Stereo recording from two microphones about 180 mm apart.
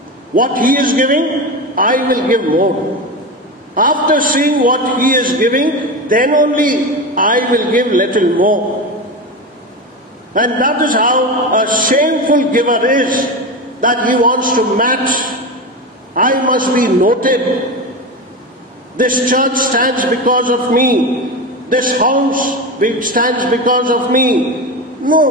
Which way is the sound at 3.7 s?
50° right (ahead or behind).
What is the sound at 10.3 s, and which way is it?
A man's voice, 50° right (ahead or behind).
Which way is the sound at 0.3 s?
50° right (ahead or behind).